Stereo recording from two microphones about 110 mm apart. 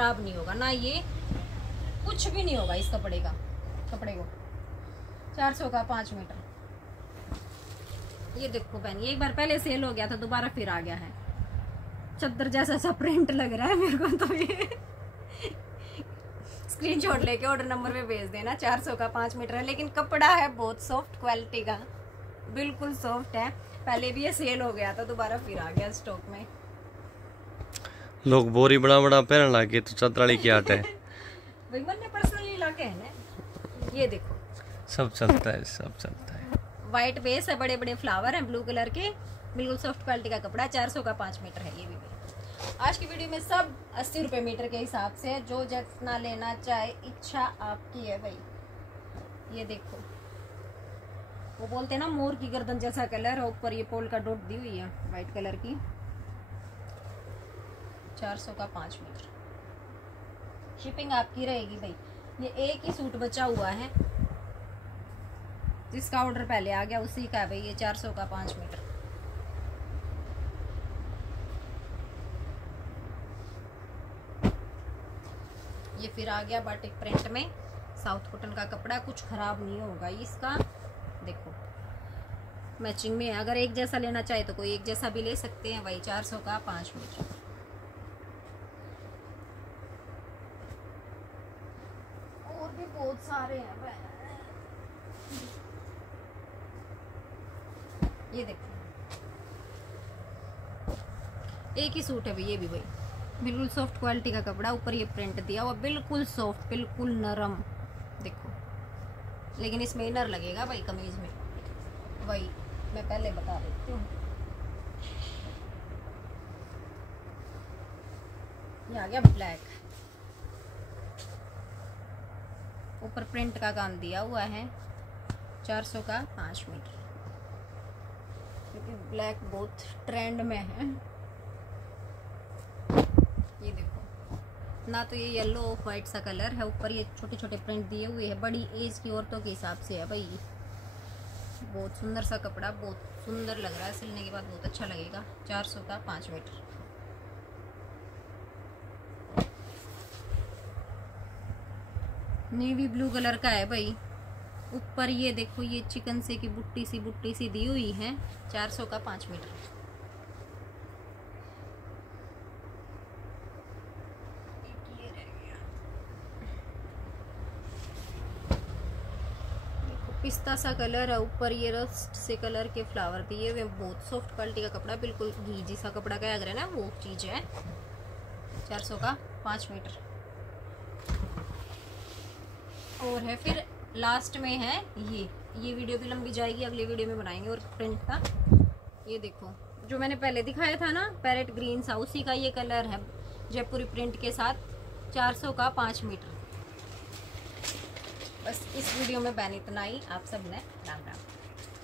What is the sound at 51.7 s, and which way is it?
A woman's voice, 20° left (ahead or behind).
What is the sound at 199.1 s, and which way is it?
A woman's voice, centre (ahead or behind).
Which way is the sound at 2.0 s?
Centre (ahead or behind).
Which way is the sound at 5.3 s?
10° left (ahead or behind).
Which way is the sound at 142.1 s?
15° left (ahead or behind).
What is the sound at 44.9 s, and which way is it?
A woman's voice, 5° left (ahead or behind).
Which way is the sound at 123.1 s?
5° left (ahead or behind).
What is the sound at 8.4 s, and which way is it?
A woman's voice, 5° left (ahead or behind).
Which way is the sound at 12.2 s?
15° left (ahead or behind).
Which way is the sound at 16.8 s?
10° right (ahead or behind).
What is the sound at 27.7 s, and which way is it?
A woman's voice, 5° left (ahead or behind).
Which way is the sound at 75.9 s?
Centre (ahead or behind).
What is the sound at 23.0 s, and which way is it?
A woman's voice, 15° left (ahead or behind).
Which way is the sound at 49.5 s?
Centre (ahead or behind).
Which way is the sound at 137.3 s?
35° left (ahead or behind).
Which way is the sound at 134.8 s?
15° right (ahead or behind).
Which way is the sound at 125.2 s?
5° left (ahead or behind).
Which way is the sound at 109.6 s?
Centre (ahead or behind).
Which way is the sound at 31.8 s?
Centre (ahead or behind).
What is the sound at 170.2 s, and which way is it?
A woman's voice, 25° left (ahead or behind).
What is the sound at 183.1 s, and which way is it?
A woman's voice, 10° right (ahead or behind).